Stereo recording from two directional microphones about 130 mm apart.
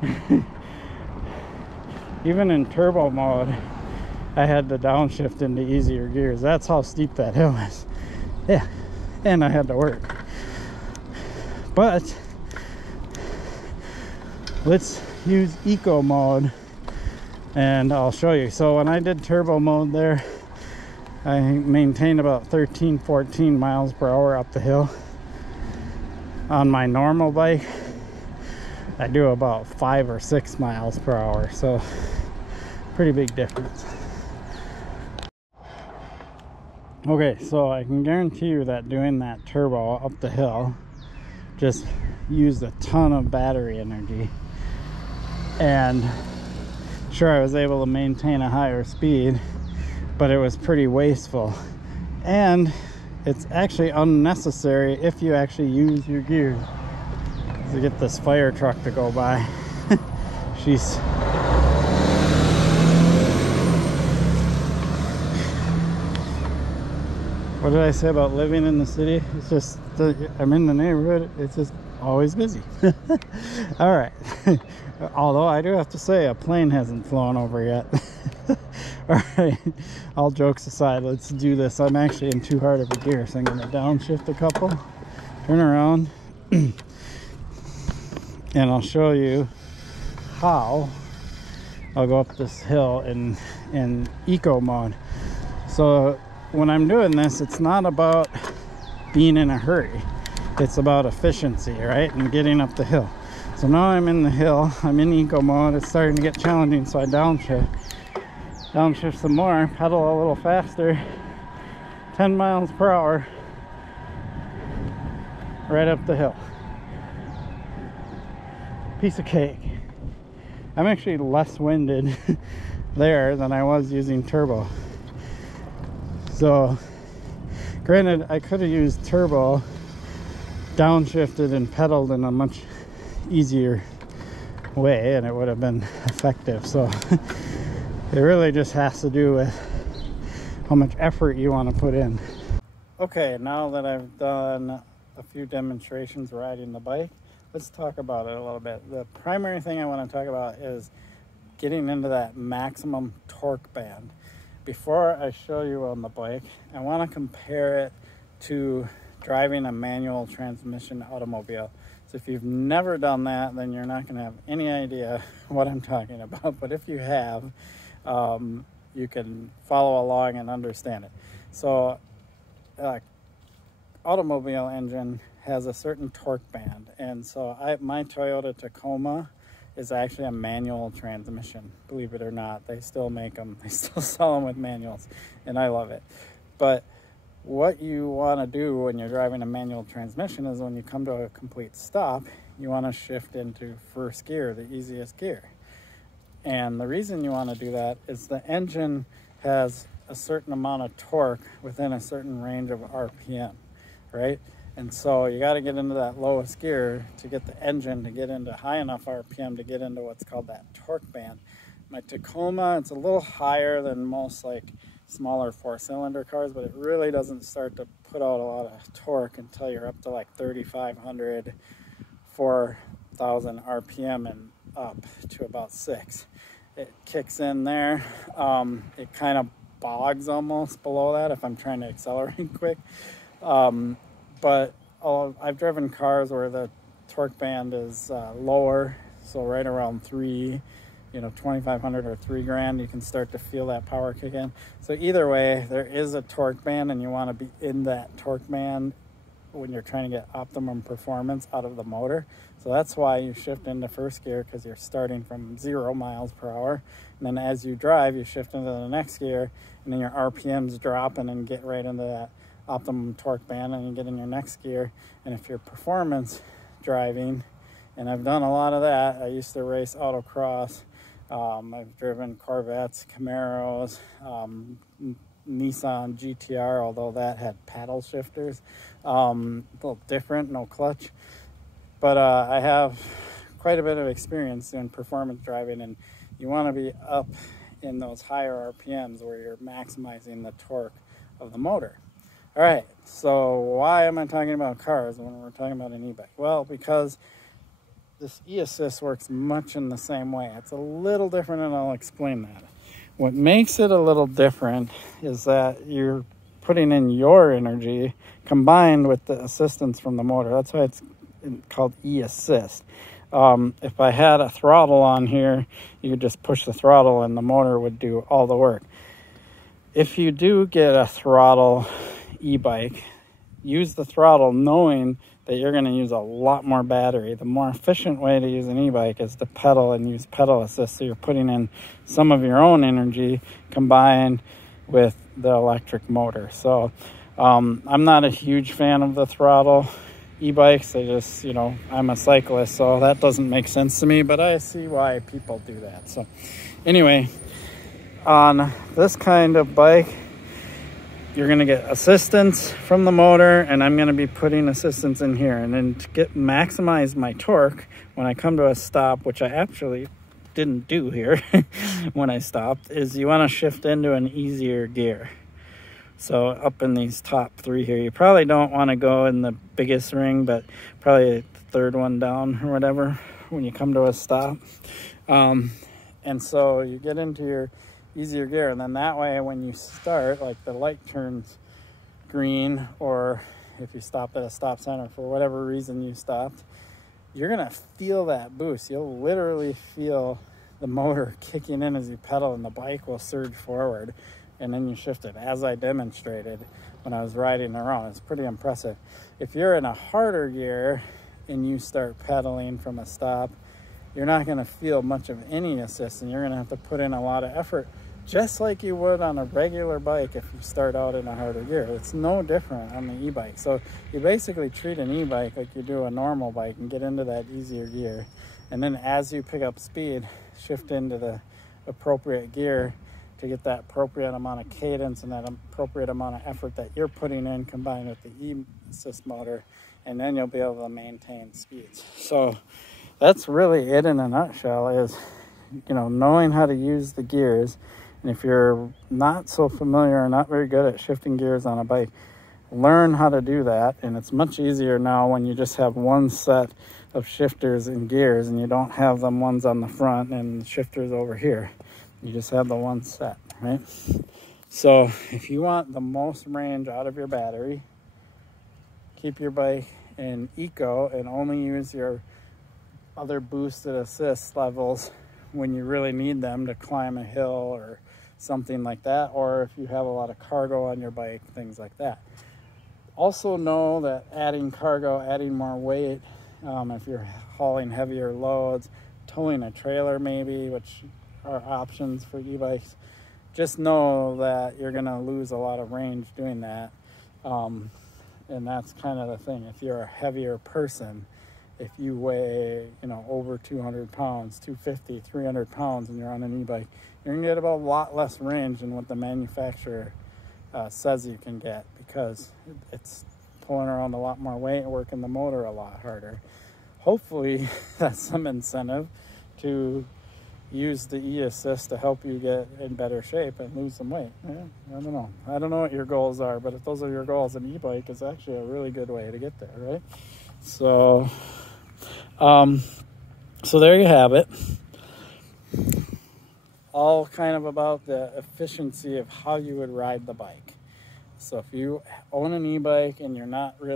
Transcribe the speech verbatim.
Even in turbo mode, I had to downshift into easier gears. That's how steep that hill is. Yeah, and I had to work. But let's use eco mode and I'll show you. So when I did turbo mode there, I maintained about thirteen, fourteen miles per hour up the hill. On my normal bike, I do about five or six miles per hour. So pretty big difference. Okay, so I can guarantee you that doing that turbo up the hill just used a ton of battery energy. And sure, I was able to maintain a higher speed, but it was pretty wasteful. And it's actually unnecessary if you actually use your gears. To get this fire truck to go by. She's what did I say about living in the city? It's just I'm in the neighborhood, it's just always busy. All right. Although I do have to say a plane hasn't flown over yet. All right, all jokes aside, let's do this. I'm actually in too hard of a gear, so I'm going to downshift a couple, turn around, and I'll show you how I'll go up this hill in in eco mode. So when I'm doing this, it's not about being in a hurry, it's about efficiency, right, and getting up the hill. So now I'm in the hill, I'm in eco mode, it's starting to get challenging, so I downshift downshift some more, pedal a little faster, ten miles per hour, right up the hill. Piece of cake. I'm actually less winded there than I was using turbo. So granted, I could have used turbo, downshifted and pedaled in a much easier way, and it would have been effective. So it really just has to do with how much effort you want to put in. Okay, now that I've done a few demonstrations riding the bike, let's talk about it a little bit. The primary thing I want to talk about is getting into that maximum torque band. Before I show you on the bike, I want to compare it to driving a manual transmission automobile. So if you've never done that, then you're not going to have any idea what I'm talking about. But if you have, um, you can follow along and understand it. So uh, automobile engine has a certain torque band, and so I, my Toyota Tacoma is actually a manual transmission, believe it or not. They still make them, they still sell them with manuals, and I love it. But what you want to do when you're driving a manual transmission is when you come to a complete stop, you want to shift into first gear, the easiest gear. And the reason you want to do that is the engine has a certain amount of torque within a certain range of R P M, right? And so you got to get into that lowest gear to get the engine to get into high enough R P M to get into what's called that torque band. My Tacoma, it's a little higher than most like smaller four-cylinder cars, but it really doesn't start to put out a lot of torque until you're up to like thirty-five hundred, four thousand R P M and up to about six. It kicks in there. Um, it kind of bogs almost below that if I'm trying to accelerate quick. Um, but I'll, I've driven cars where the torque band is uh, lower, so right around three, you know, twenty-five hundred or three grand, you can start to feel that power kick in. So either way, there is a torque band, and you want to be in that torque band when you're trying to get optimum performance out of the motor. So that's why you shift into first gear, because you're starting from zero miles per hour. And then as you drive, you shift into the next gear, and then your R P Ms drop and then get right into that optimum torque band, and you get in your next gear. And if you're performance driving, And I've done a lot of that. I used to race autocross. Um, I've driven Corvettes, Camaros, um, Nissan G T R, although that had paddle shifters. Um, a little different, no clutch. But uh, I have quite a bit of experience in performance driving, and you want to be up in those higher R P Ms where you're maximizing the torque of the motor. All right, so why am I talking about cars when we're talking about an e-bike? Well, because this e-assist works much in the same way. It's a little different, and I'll explain that. What makes it a little different is that you're putting in your energy combined with the assistance from the motor. That's why it's called e-assist. Um, if I had a throttle on here, you could just push the throttle and the motor would do all the work. If you do get a throttle e-bike, use the throttle knowing that you're going to use a lot more battery. The more efficient way to use an e-bike is to pedal and use pedal assist. So you're putting in some of your own energy combined with the electric motor. So um, I'm not a huge fan of the throttle e-bikes. I just, you know, I'm a cyclist, so that doesn't make sense to me, but I see why people do that. So anyway, on this kind of bike, you're going to get assistance from the motor, and I'm going to be putting assistance in here. And then to get maximize my torque, when I come to a stop, which I actually didn't do here when I stopped, is you want to shift into an easier gear. So up in these top three here, you probably don't want to go in the biggest ring, but probably the third one down or whatever when you come to a stop. Um, and so you get into your easier gear, and then that way when you start, like the light turns green, or if you stop at a stop sign or for whatever reason you stopped, you're gonna feel that boost. You'll literally feel the motor kicking in as you pedal, and the bike will surge forward, and then you shift it, as I demonstrated when I was riding around. It's pretty impressive. If you're in a harder gear and you start pedaling from a stop, you're not going to feel much of any assist, and you're going to have to put in a lot of effort, just like you would on a regular bike if you start out in a harder gear. It's no different on the e-bike. So you basically treat an e-bike like you do a normal bike and get into that easier gear. And then as you pick up speed, shift into the appropriate gear to get that appropriate amount of cadence and that appropriate amount of effort that you're putting in combined with the e-assist motor, and then you'll be able to maintain speeds. So that's really it in a nutshell, is, you know, knowing how to use the gears. And if you're not so familiar or not very good at shifting gears on a bike, learn how to do that. And it's much easier now when you just have one set of shifters and gears, and you don't have them ones on the front and shifters over here. You just have the one set, right? So if you want the most range out of your battery, keep your bike in eco and only use your other boosted assist levels when you really need them to climb a hill or something like that, or if you have a lot of cargo on your bike, things like that. Also know that adding cargo, adding more weight, um, if you're hauling heavier loads, towing a trailer maybe, which are options for e-bikes, just know that you're going to lose a lot of range doing that. Um, and that's kind of the thing. If you're a heavier person, if you weigh, you know, over two hundred pounds, two fifty, three hundred pounds, and you're on an e-bike, you're gonna get about a lot less range than what the manufacturer uh, says you can get, because it's pulling around a lot more weight and working the motor a lot harder. Hopefully that's some incentive to use the e-assist to help you get in better shape and lose some weight. Yeah, I don't know. I don't know what your goals are, but if those are your goals, an e-bike is actually a really good way to get there, right? So, um, so there you have it. All kind of about the efficiency of how you would ride the bike. So if you own an e-bike and you're not really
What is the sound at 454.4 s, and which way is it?
Speech, 65° left (ahead or behind).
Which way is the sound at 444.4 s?
35° left (ahead or behind).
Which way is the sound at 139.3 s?
Centre (ahead or behind).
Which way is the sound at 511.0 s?
30° left (ahead or behind).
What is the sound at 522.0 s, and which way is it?
Speech, 45° left (ahead or behind).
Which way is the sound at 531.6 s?
30° left (ahead or behind).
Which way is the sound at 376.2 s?
30° left (ahead or behind).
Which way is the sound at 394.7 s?
35° left (ahead or behind).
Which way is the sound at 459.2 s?
30° left (ahead or behind).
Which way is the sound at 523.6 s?
65° left (ahead or behind).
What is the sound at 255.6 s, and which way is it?
Speech, 25° left (ahead or behind).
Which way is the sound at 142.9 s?
25° left (ahead or behind).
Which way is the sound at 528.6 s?
45° left (ahead or behind).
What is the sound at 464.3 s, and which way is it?
Speech, 20° left (ahead or behind).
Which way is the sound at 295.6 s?
35° left (ahead or behind).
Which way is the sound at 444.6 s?
25° left (ahead or behind).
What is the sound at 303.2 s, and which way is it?
Speech, 80° right.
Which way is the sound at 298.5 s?
35° left (ahead or behind).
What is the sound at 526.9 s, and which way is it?
Speech, 45° left (ahead or behind).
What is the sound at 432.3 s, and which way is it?
Speech, 70° left (ahead or behind).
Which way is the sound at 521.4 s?
60° left (ahead or behind).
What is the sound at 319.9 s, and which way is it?
Speech, 15° left (ahead or behind).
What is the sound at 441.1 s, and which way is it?
Speech, 20° left (ahead or behind).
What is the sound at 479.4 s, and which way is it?
Speech, 40° left (ahead or behind).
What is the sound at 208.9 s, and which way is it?
Speech, 25° left (ahead or behind).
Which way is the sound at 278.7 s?
25° left (ahead or behind).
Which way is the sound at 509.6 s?
45° left (ahead or behind).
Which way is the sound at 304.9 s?
10° left (ahead or behind).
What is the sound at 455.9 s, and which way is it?
Speech, 25° left (ahead or behind).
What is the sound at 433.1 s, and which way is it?
Speech, 50° left (ahead or behind).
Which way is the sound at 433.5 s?
30° left (ahead or behind).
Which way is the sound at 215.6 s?
25° left (ahead or behind).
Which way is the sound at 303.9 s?
30° right (ahead or behind).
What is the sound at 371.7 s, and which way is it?
Speech, 10° left (ahead or behind).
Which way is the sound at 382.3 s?
30° left (ahead or behind).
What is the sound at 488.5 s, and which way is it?
A man's voice, 35° left (ahead or behind).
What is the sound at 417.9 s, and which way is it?
Speech, 30° left (ahead or behind).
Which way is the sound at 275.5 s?
25° left (ahead or behind).